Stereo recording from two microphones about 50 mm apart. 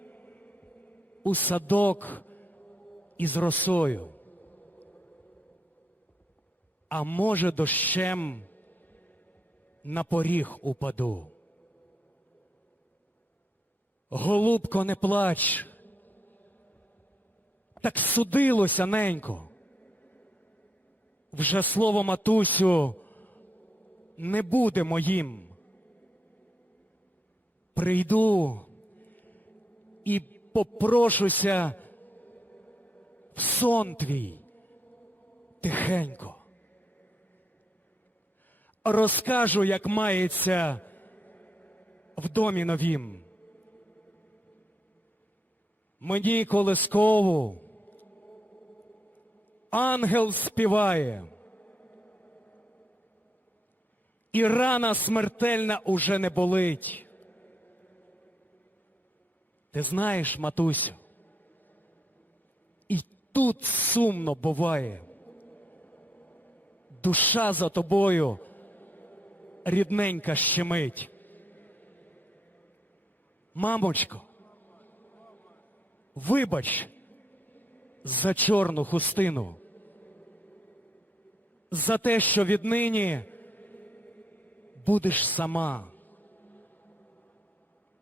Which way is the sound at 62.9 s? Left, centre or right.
Left.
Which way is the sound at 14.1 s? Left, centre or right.
Left.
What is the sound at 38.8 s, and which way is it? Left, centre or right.
Speech, left.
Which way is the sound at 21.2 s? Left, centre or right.
Left.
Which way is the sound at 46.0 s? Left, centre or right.
Left.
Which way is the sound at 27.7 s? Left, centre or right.
Left.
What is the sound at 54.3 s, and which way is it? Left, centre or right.
A man's voice, left.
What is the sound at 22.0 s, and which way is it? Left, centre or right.
A man's voice, left.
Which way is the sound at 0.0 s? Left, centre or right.
Left.